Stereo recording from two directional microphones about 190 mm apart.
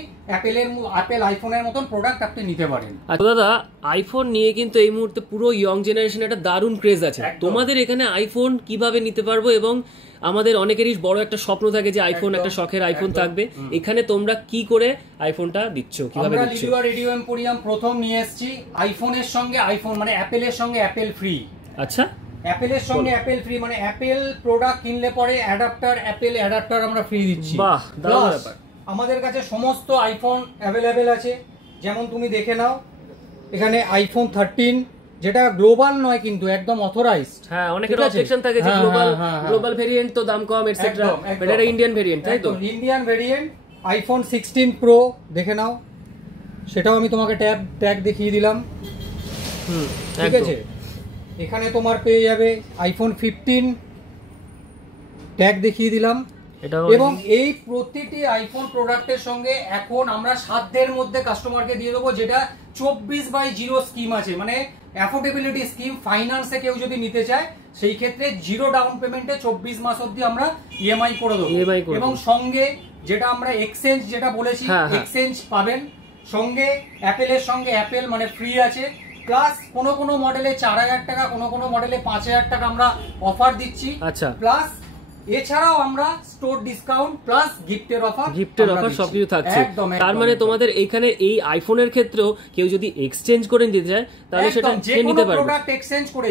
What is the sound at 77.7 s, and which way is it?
Speech, 15° right (ahead or behind).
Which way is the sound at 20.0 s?
20° right (ahead or behind).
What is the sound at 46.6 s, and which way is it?
A man's voice, 30° right (ahead or behind).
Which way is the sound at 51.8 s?
25° right (ahead or behind).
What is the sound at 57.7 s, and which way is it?
Speech, 15° right (ahead or behind).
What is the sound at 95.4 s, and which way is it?
Speech, 15° right (ahead or behind).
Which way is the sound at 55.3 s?
20° right (ahead or behind).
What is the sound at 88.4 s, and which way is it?
Speech, 25° right (ahead or behind).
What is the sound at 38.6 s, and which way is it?
A man's voice, 25° right (ahead or behind).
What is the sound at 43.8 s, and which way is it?
A man's voice, 25° right (ahead or behind).